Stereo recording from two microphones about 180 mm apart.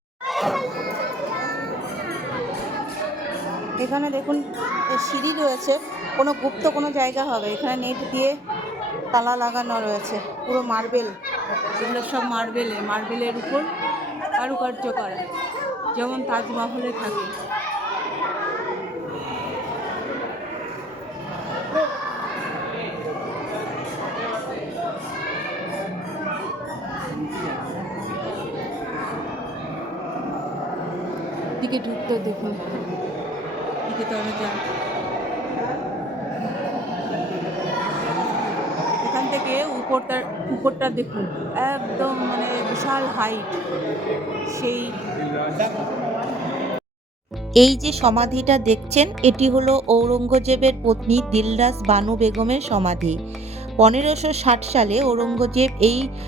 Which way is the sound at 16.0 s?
10° right (ahead or behind).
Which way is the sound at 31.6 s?
25° right (ahead or behind).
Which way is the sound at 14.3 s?
5° right (ahead or behind).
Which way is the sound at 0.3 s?
Centre (ahead or behind).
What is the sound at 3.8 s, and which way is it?
A woman's voice, 15° right (ahead or behind).